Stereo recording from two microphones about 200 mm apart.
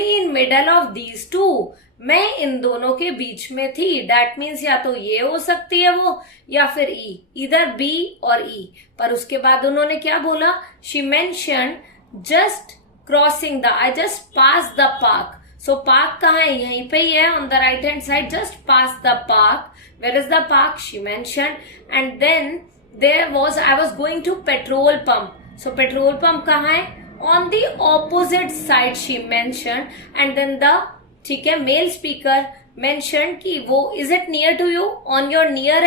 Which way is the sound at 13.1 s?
55° left (ahead or behind).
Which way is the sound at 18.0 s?
60° left (ahead or behind).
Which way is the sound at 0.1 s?
55° left (ahead or behind).